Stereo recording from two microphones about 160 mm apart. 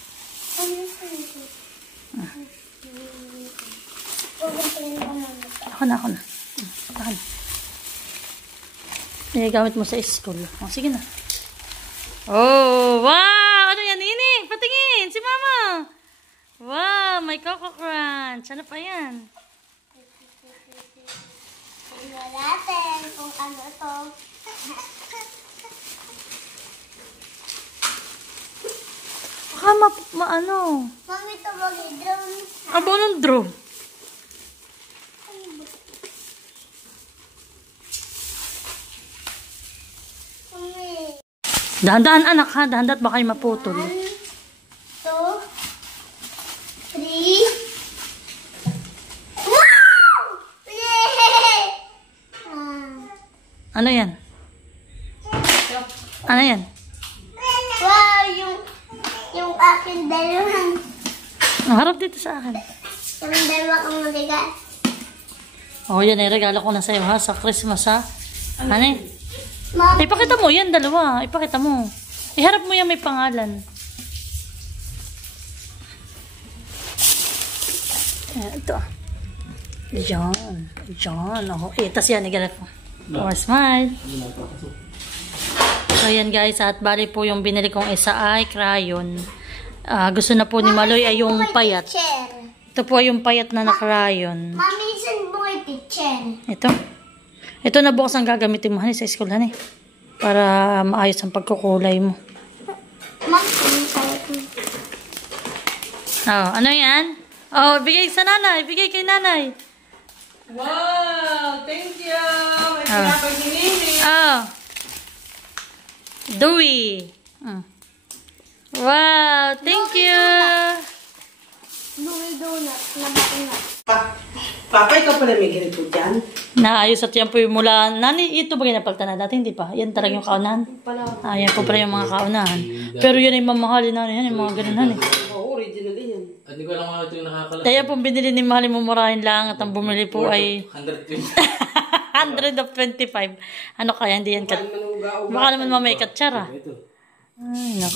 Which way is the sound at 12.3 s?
Centre (ahead or behind).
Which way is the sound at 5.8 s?
5° right (ahead or behind).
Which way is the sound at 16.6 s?
Centre (ahead or behind).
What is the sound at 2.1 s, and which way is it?
Speech, 15° left (ahead or behind).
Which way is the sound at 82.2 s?
5° right (ahead or behind).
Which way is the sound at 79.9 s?
15° left (ahead or behind).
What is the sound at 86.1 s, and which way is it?
A woman's voice, 15° right (ahead or behind).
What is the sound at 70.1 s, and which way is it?
A woman's voice, 30° left (ahead or behind).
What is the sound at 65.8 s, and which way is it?
A woman's voice, 30° right (ahead or behind).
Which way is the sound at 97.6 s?
20° left (ahead or behind).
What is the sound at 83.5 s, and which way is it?
A woman's voice, 20° right (ahead or behind).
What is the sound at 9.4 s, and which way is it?
Speech, 10° right (ahead or behind).